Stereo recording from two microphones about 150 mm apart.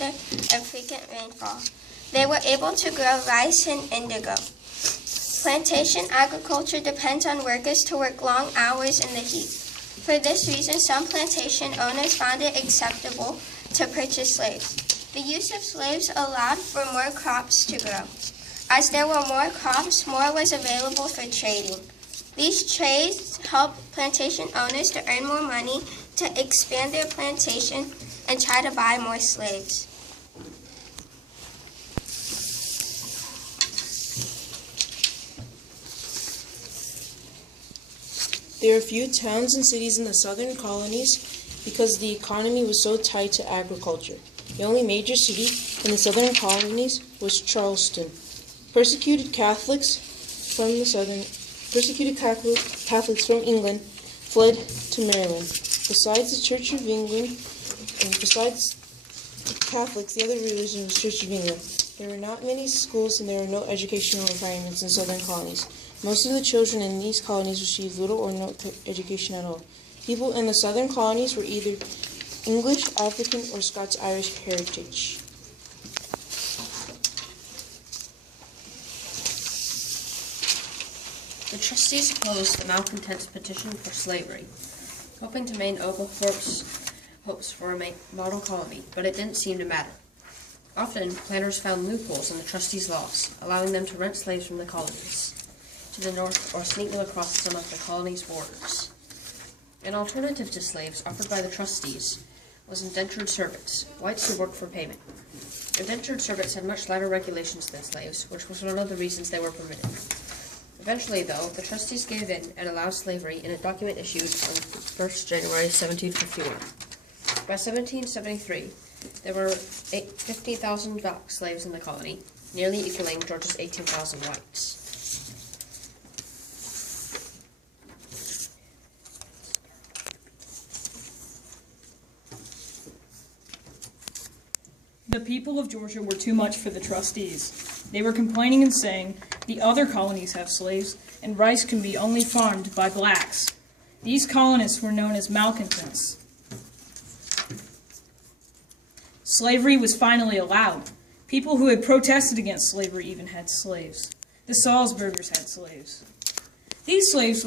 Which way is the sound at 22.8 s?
10° left (ahead or behind).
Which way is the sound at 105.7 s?
85° left.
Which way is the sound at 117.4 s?
65° left (ahead or behind).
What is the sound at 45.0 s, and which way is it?
Speech, 45° left (ahead or behind).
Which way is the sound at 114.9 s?
80° left.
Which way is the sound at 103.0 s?
90° left.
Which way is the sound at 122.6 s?
80° left.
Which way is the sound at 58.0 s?
55° left (ahead or behind).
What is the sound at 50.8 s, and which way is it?
Speech, 50° left (ahead or behind).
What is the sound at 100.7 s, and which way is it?
Speech, 80° left.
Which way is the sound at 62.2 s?
45° left (ahead or behind).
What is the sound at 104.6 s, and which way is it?
Speech, 55° left (ahead or behind).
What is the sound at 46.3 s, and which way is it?
Speech, 65° left (ahead or behind).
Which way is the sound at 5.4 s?
Centre (ahead or behind).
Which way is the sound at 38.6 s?
55° left (ahead or behind).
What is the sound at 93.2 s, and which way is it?
Speech, 80° left.